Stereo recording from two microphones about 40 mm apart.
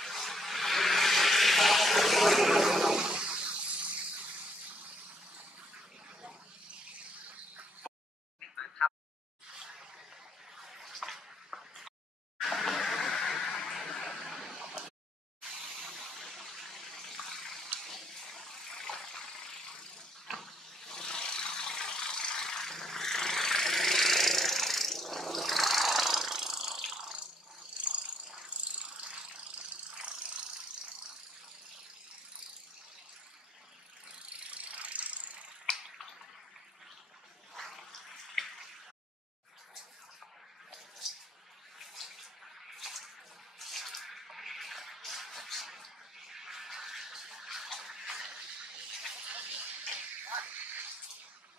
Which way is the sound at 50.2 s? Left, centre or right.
Right.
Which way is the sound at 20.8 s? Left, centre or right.
Centre.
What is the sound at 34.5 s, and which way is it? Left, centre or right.
Ratchet, right.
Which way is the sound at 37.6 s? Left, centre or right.
Centre.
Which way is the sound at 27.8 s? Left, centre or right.
Right.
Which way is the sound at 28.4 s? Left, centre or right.
Right.